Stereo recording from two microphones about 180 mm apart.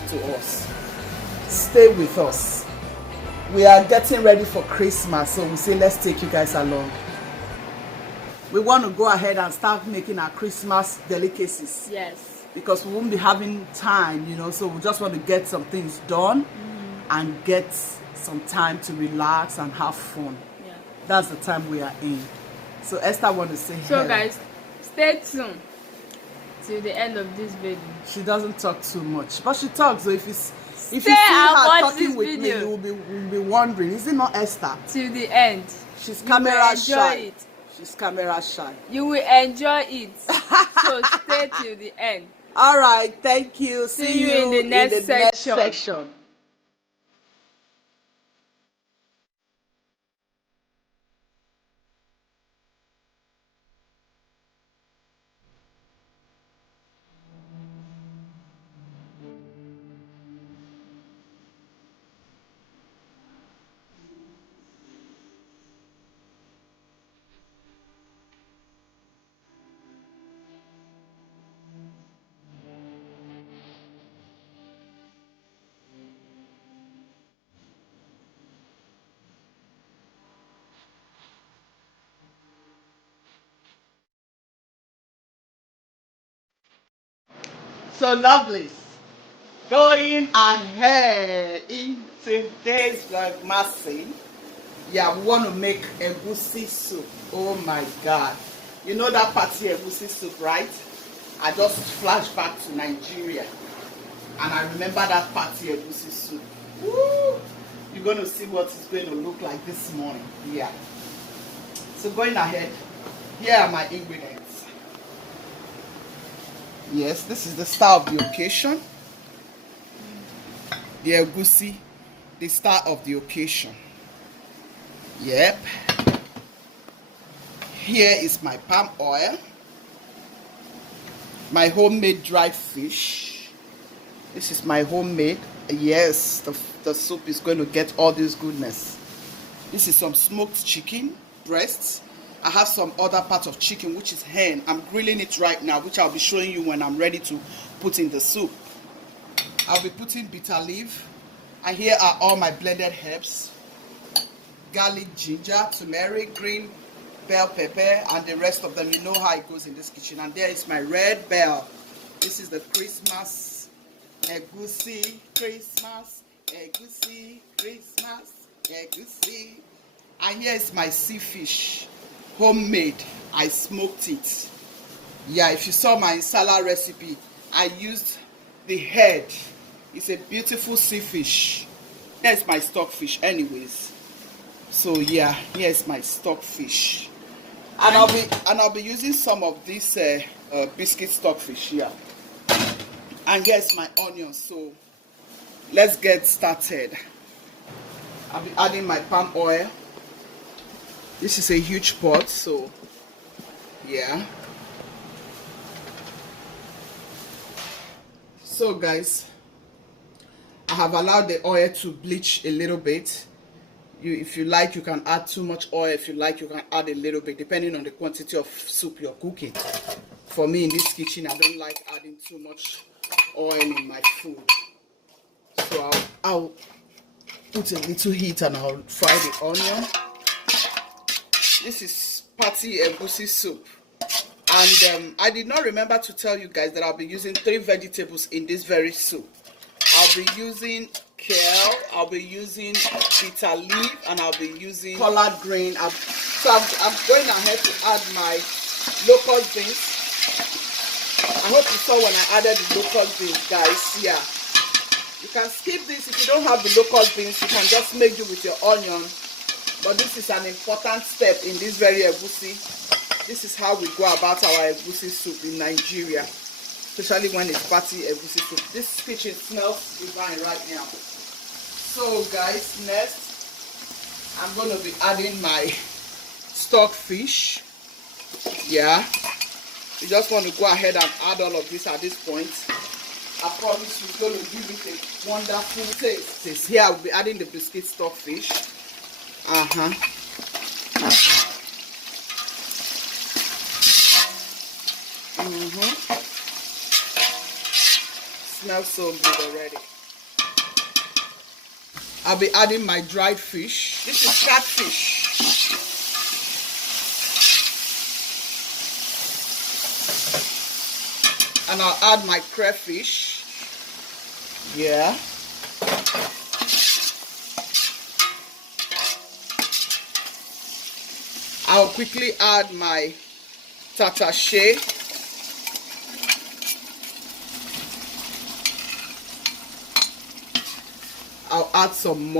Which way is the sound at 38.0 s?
20° right (ahead or behind).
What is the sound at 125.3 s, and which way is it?
Speech, 60° right (ahead or behind).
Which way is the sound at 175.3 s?
60° right (ahead or behind).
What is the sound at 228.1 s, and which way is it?
Speech, 45° left (ahead or behind).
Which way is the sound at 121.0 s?
45° right (ahead or behind).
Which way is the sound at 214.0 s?
65° left (ahead or behind).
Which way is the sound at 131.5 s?
50° right (ahead or behind).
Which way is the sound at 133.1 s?
Centre (ahead or behind).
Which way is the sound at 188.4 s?
45° right (ahead or behind).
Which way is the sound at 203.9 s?
60° left (ahead or behind).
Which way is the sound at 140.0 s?
45° right (ahead or behind).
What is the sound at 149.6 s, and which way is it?
Speech, 50° right (ahead or behind).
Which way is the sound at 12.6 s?
15° right (ahead or behind).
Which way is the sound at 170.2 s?
55° right (ahead or behind).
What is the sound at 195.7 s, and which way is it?
Speech, 45° right (ahead or behind).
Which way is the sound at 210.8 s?
55° left (ahead or behind).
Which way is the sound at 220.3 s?
65° left (ahead or behind).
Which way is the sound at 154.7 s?
50° right (ahead or behind).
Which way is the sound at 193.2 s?
45° right (ahead or behind).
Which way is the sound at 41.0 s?
15° right (ahead or behind).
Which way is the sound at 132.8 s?
20° right (ahead or behind).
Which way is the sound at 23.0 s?
15° right (ahead or behind).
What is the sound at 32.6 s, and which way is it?
Speech, 20° right (ahead or behind).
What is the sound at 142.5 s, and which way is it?
Speech, 55° right (ahead or behind).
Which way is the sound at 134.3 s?
5° left (ahead or behind).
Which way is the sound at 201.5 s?
75° left (ahead or behind).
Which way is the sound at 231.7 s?
80° left.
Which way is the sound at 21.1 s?
15° right (ahead or behind).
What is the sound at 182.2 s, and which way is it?
Speech, 40° right (ahead or behind).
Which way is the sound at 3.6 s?
20° right (ahead or behind).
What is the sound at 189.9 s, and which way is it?
Speech, 50° right (ahead or behind).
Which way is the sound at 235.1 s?
75° left (ahead or behind).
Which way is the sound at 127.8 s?
60° right (ahead or behind).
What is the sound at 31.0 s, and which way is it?
A man's voice, centre (ahead or behind).